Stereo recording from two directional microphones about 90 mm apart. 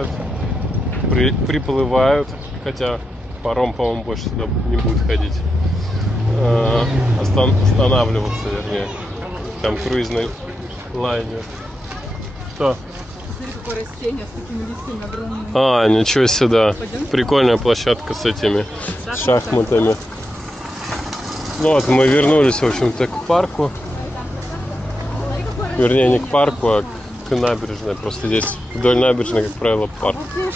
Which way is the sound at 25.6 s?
20° left (ahead or behind).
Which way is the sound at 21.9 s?
15° left (ahead or behind).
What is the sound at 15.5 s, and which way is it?
Speech, centre (ahead or behind).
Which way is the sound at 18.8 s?
25° left (ahead or behind).